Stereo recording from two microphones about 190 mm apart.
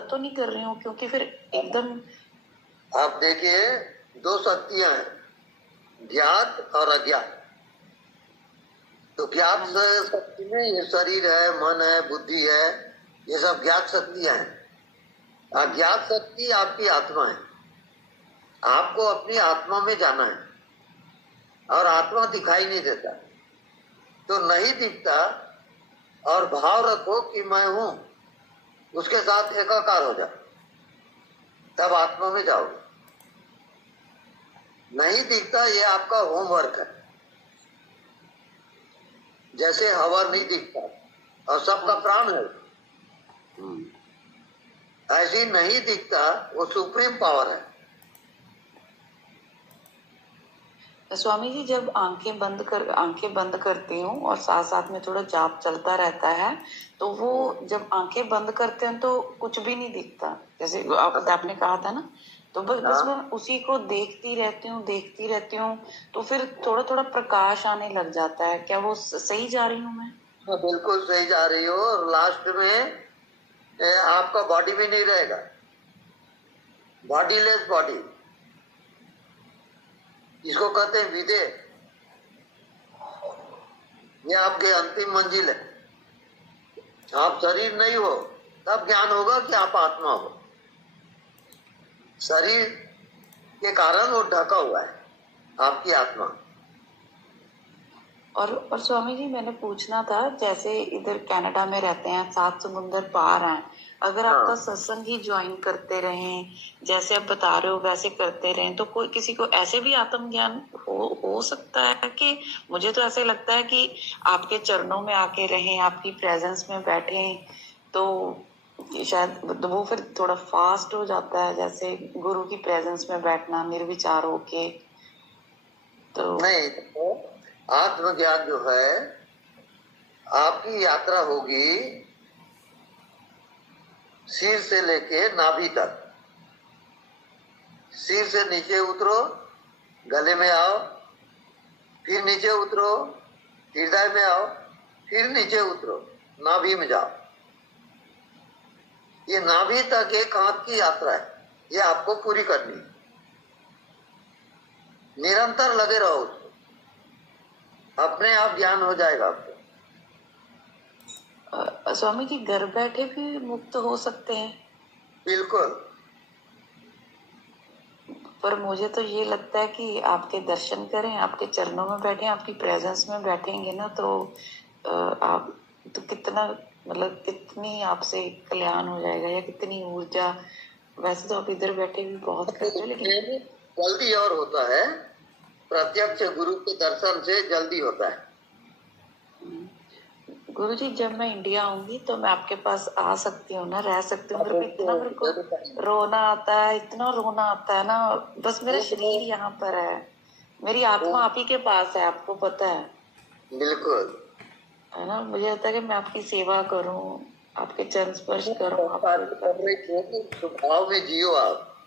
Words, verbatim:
तो नहीं कर रही हूँ क्योंकि फिर एकदम आप देखिए दो शक्तियां हैं, ज्ञात और अज्ञात। तो ज्ञात शक्ति में ये शरीर है, मन है, बुद्धि है, ये सब ज्ञात शक्तियां हैं। अज्ञात शक्ति आपकी आत्मा है। आपको अपनी आत्मा में जाना है और आत्मा दिखाई नहीं देता, तो नहीं दिखता और भाव रखो कि मैं हूं, उसके साथ एकाकार हो जाओ, तब आत्मा में जाओगे। नहीं दिखता, ये आपका होमवर्क है। जैसे हवा नहीं दिखता और सबका प्राण है, ऐसी नहीं दिखता, वो सुप्रीम पावर है। स्वामी जी, जब आंखें बंद कर आंखें बंद करती हूँ और साथ साथ में थोड़ा जाप चलता रहता है, तो वो जब आंखें बंद करते हैं तो कुछ भी नहीं दिखता, जैसे आप, आपने कहा था ना, तो बस बस मैं उसी को देखती रहती हूँ देखती रहती हूँ तो फिर थोड़ा थोड़ा प्रकाश आने लग जाता है। क्या वो सही जा रही हूँ मैं? हाँ, बिल्कुल सही जा रही हो। और लास्ट में आपका बॉडी भी नहीं रहेगा, बॉडीलेस बॉडी, इसको कहते हैं विदेह। ये आपके अंतिम मंजिल है। आप शरीर नहीं हो तब ज्ञान होगा कि आप आत्मा हो। शरीर के कारण वो ढका हुआ है आपकी आत्मा। और और स्वामी जी, मैंने पूछना था, जैसे इधर कनाडा में रहते हैं, सात समुंदर पार हैं, अगर हाँ। आपका सत्संग ही ज्वाइन करते रहें, जैसे आप बता रहे हो वैसे करते रहें, तो कोई किसी को ऐसे भी आत्मज्ञान हो हो सकता है? कि मुझे तो ऐसे लगता है कि आपके चरणों में आके रहें, आपकी प्रेजेंस में बैठें, तो शायद वो फिर थोड़ा फास्ट हो जाता है, जैसे गुरु की प्रेजेंस में बैठना निर्विचार होके। तो नहीं, तो आत्मज्ञान जो है आपकी यात्रा होगी सिर से लेके नाभि तक। सिर से नीचे उतरो, गले में आओ, फिर नीचे उतरो, हृदय में आओ, फिर नीचे उतरो, नाभि में जाओ। ये नाभि तक एक हाथ की यात्रा है, ये आपको पूरी करनी है। निरंतर लगे रहो उसको, अपने आप ज्ञान हो जाएगा आपको। स्वामी जी, घर बैठे भी मुक्त हो सकते हैं? बिल्कुल। पर मुझे तो ये लगता है कि आपके दर्शन करें, आपके चरणों में बैठे, आपकी प्रेजेंस में बैठेंगे ना, तो आप तो कितना मतलब कितनी आपसे कल्याण हो जाएगा, या कितनी ऊर्जा। वैसे तो आप इधर बैठे भी बहुत करते हो, लेकिन जल्दी और होता है। प्रत्यक्ष गुरु के दर्शन से जल्दी होता है। गुरु जी, जब मैं इंडिया आऊंगी तो मैं आपके पास आ सकती हूँ ना, रह सकती हूँ? मेरे इतना मेरे को रोना आता है, इतना रोना आता है ना, बस मेरा शरीर यहाँ पर है, मेरी आत्मा आप ही के पास है, आपको पता है। बिल्कुल है ना। मुझे लगता है कि मैं आपकी सेवा करूँ, आपके चरण स्पर्श करूँ। स्वभाव में जियो आप।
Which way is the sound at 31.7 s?
20° right (ahead or behind).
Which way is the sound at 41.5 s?
20° right (ahead or behind).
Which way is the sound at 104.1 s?
15° left (ahead or behind).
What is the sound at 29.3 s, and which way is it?
Speech, 20° right (ahead or behind).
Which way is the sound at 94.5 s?
20° right (ahead or behind).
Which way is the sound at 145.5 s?
20° right (ahead or behind).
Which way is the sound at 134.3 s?
20° right (ahead or behind).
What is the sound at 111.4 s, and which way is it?
Speech, 30° right (ahead or behind).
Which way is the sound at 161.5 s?
20° right (ahead or behind).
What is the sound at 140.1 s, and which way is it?
Speech, 20° right (ahead or behind).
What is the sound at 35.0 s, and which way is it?
Speech, 25° right (ahead or behind).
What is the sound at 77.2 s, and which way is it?
Speech, 25° right (ahead or behind).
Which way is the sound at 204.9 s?
25° right (ahead or behind).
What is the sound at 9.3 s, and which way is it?
A woman's voice, 25° right (ahead or behind).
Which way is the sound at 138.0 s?
20° right (ahead or behind).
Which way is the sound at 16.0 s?
Centre (ahead or behind).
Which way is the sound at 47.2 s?
25° right (ahead or behind).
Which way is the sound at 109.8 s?
25° right (ahead or behind).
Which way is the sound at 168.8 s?
25° right (ahead or behind).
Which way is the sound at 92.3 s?
20° right (ahead or behind).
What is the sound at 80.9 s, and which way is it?
Speech, 25° right (ahead or behind).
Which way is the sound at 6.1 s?
25° right (ahead or behind).